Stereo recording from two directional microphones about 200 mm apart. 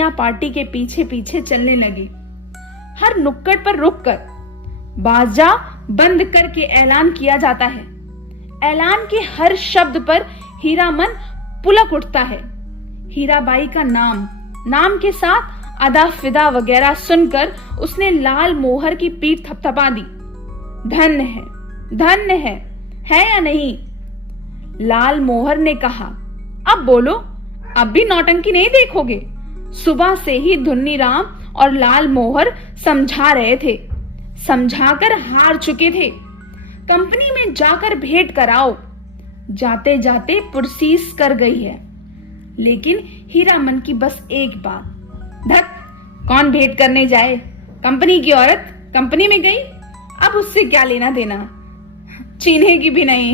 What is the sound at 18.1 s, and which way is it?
A woman's voice, 25° left (ahead or behind).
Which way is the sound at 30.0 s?
30° left (ahead or behind).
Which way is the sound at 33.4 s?
25° left (ahead or behind).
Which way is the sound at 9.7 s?
Centre (ahead or behind).